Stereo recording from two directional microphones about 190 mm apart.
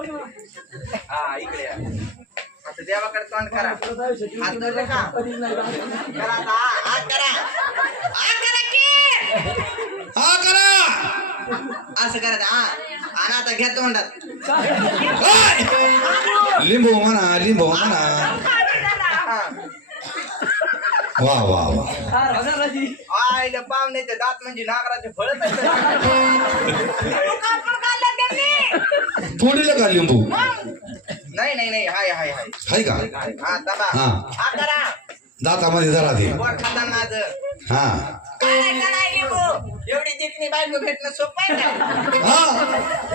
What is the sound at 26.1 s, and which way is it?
A man's voice, 45° right (ahead or behind).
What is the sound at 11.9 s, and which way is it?
A man's voice, 45° right (ahead or behind).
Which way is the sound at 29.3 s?
45° right (ahead or behind).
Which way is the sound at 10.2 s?
45° right (ahead or behind).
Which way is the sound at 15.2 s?
45° right (ahead or behind).